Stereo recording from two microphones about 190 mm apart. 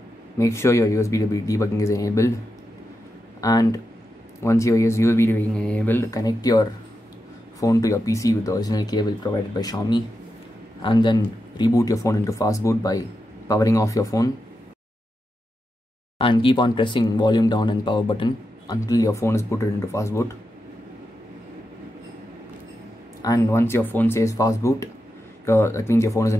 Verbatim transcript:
make sure your U S B debugging is enabled, and once your U S B debugging is enabled, connect your phone to your P C with the original cable provided by Xiaomi, and then reboot your phone into fastboot by powering off your phone, and keep on pressing volume down and power button until your phone is booted into fastboot. And once your phone says fastboot, your, that means your phone is in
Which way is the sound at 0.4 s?
15° left (ahead or behind).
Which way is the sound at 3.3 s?
20° left (ahead or behind).